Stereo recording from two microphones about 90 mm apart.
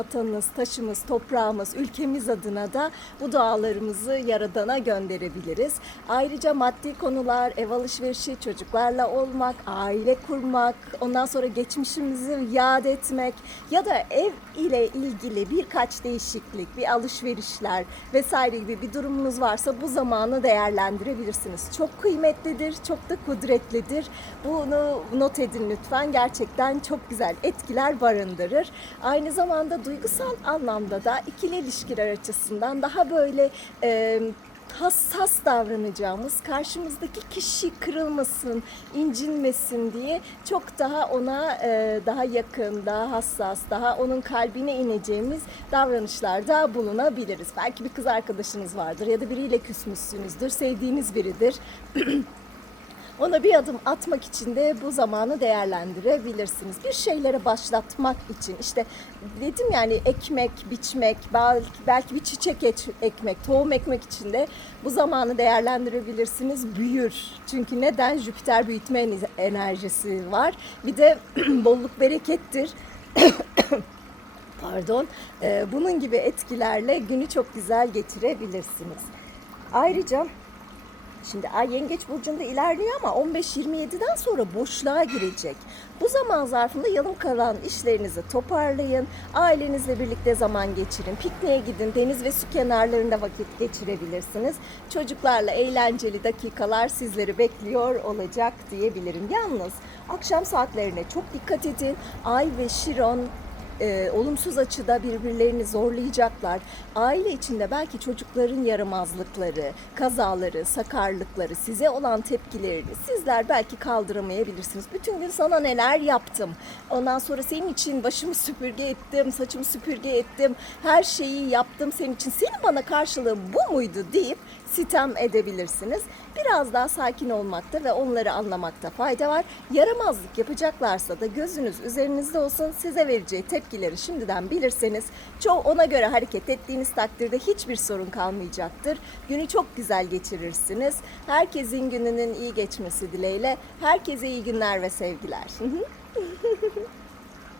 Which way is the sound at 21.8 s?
35° left (ahead or behind).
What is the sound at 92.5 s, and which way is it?
A woman's voice, 40° left (ahead or behind).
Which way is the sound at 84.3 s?
45° left (ahead or behind).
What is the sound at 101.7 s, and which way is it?
A woman's voice, 45° left (ahead or behind).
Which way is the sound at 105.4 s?
40° left (ahead or behind).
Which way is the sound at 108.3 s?
50° left (ahead or behind).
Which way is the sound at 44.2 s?
45° left (ahead or behind).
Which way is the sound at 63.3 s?
55° left (ahead or behind).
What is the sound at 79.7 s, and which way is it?
Speech, 30° left (ahead or behind).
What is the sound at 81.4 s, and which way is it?
Speech, 35° left (ahead or behind).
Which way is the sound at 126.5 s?
40° left (ahead or behind).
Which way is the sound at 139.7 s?
35° left (ahead or behind).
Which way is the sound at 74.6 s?
50° left (ahead or behind).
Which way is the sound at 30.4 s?
55° left (ahead or behind).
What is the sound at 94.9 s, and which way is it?
A woman's voice, 50° left (ahead or behind).